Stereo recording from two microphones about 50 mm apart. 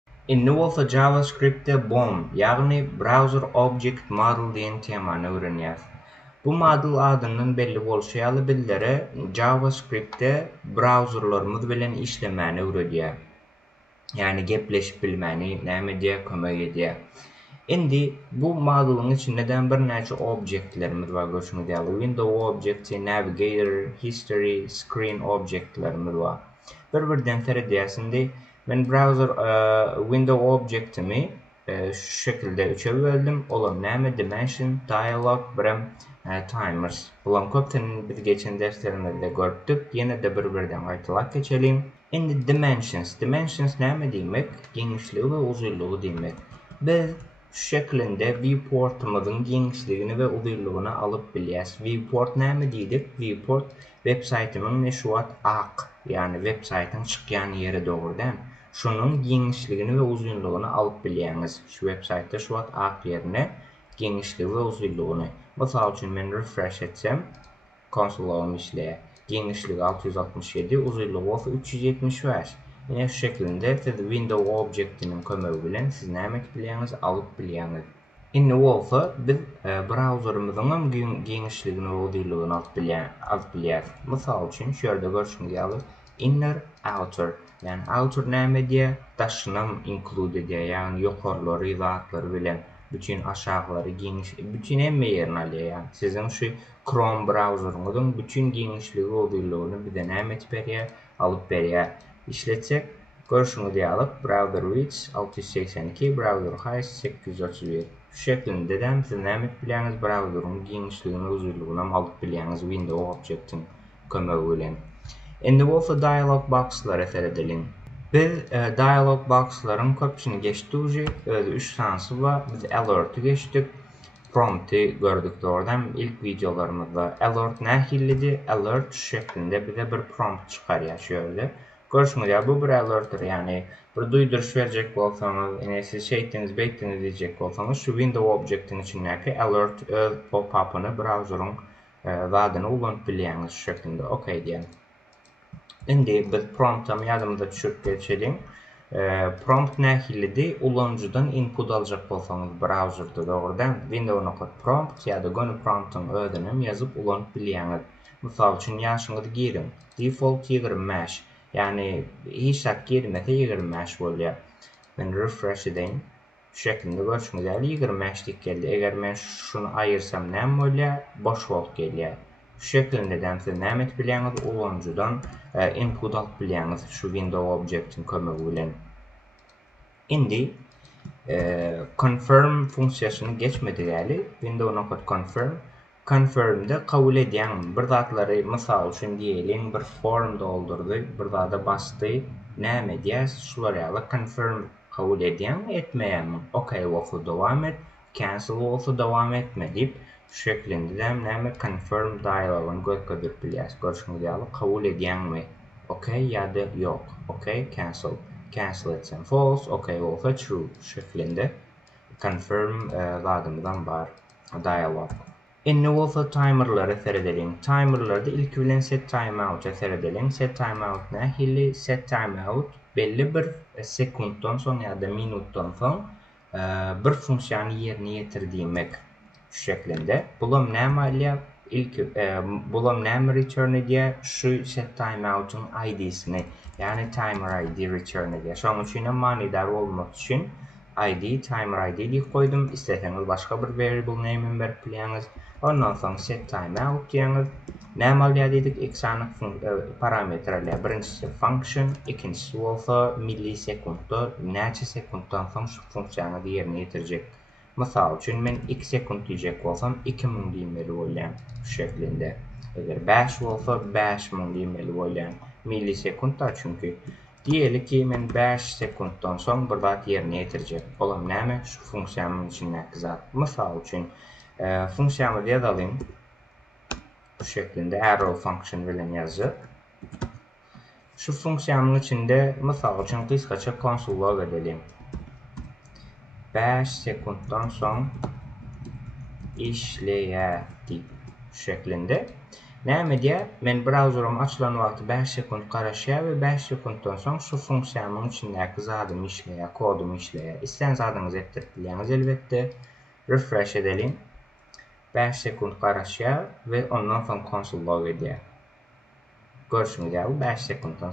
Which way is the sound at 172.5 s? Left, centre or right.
Centre.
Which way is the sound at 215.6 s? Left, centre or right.
Centre.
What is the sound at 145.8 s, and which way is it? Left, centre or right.
Speech, centre.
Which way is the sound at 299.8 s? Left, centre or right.
Centre.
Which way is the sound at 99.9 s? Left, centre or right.
Centre.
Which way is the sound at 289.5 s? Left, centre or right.
Centre.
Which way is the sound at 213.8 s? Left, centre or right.
Centre.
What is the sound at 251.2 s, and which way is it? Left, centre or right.
Speech, centre.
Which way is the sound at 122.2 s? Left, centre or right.
Centre.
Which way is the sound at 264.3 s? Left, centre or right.
Centre.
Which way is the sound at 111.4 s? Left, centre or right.
Centre.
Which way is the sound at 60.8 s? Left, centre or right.
Centre.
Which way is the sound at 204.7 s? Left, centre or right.
Centre.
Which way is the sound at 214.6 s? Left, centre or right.
Centre.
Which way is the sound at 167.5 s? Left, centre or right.
Centre.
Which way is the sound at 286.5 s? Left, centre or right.
Centre.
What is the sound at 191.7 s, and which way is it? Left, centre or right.
Speech, centre.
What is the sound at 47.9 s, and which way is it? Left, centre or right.
Speech, centre.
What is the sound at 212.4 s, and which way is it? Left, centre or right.
Speech, centre.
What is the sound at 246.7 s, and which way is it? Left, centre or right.
Speech, centre.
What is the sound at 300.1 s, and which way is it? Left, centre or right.
Speech, centre.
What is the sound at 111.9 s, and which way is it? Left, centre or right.
Speech, centre.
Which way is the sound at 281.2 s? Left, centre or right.
Centre.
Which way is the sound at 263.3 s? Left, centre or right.
Centre.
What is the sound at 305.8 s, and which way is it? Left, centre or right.
Speech, centre.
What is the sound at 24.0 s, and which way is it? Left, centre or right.
Speech, centre.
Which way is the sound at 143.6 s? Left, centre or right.
Centre.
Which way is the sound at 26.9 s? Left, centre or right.
Centre.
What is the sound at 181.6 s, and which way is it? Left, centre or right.
Speech, centre.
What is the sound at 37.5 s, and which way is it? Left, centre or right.
Speech, centre.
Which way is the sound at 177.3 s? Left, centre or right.
Centre.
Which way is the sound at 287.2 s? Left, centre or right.
Centre.